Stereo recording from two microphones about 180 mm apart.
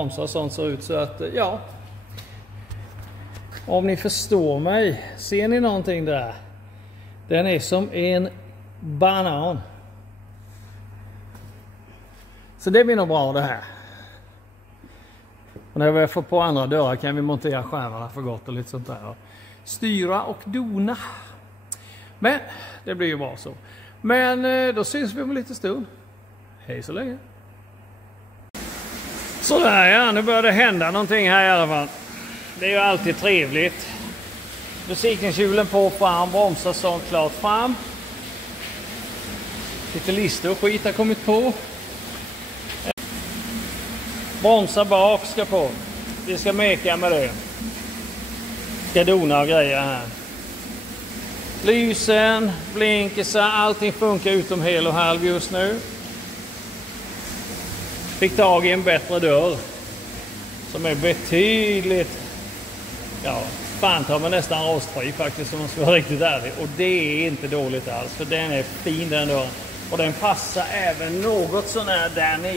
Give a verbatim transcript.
bromsar och sånt ser ut, så att ja, om ni förstår mig, ser ni någonting där? Den är som en banan. Så det blir nog bra det här. Och när vi får på andra dörrar kan vi montera skärmarna för gott och lite sånt där. Styra och dona. Men det blir ju bra så. Men då syns vi om lite stund. Hej så länge. Sådär ja, nu börjar det hända någonting här i alla fall. Det är ju alltid trevligt. Besiktningshjulen på fram, bromsar sånt klart fram. Lite listor och skit har kommit på. Bromsar bak ska på. Vi ska meka med det. Ska dona och grejer här. Lysen, blinkisar, allting funkar utom hel och halv just nu. Fick tag i en bättre dörr. Som är betydligt, ja, fan tar man nästan rostfri faktiskt, om man ska vara riktigt ärlig. Och det är inte dåligt alls, för den är fin den dörren. Och den passar även något sån här där nere.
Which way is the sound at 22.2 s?
10° left (ahead or behind).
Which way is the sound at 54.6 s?
5° left (ahead or behind).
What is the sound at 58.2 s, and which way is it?
Speech, 10° left (ahead or behind).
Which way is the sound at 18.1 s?
Centre (ahead or behind).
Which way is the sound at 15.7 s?
15° left (ahead or behind).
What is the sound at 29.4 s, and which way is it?
A man's voice, 5° left (ahead or behind).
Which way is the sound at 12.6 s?
20° left (ahead or behind).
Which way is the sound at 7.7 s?
30° left (ahead or behind).